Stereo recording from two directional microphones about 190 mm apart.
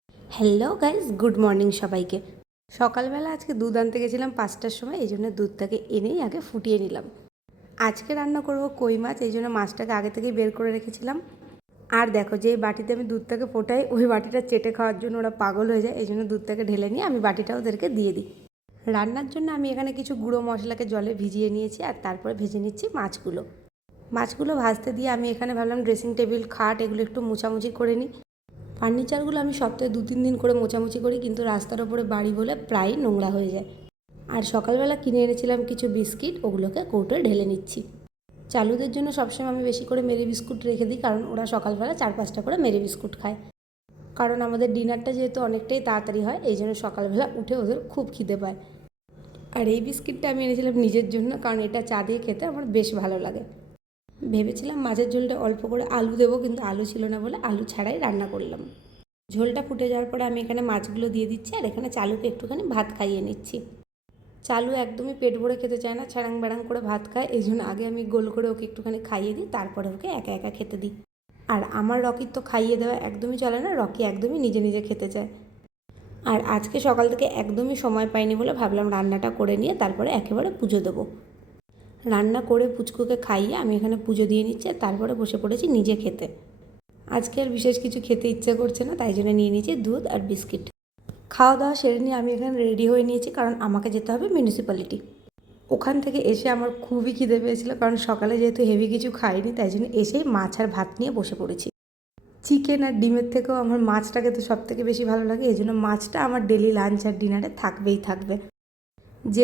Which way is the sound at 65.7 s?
20° right (ahead or behind).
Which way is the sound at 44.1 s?
25° right (ahead or behind).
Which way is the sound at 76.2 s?
25° right (ahead or behind).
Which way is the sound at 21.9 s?
20° right (ahead or behind).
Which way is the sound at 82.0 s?
25° right (ahead or behind).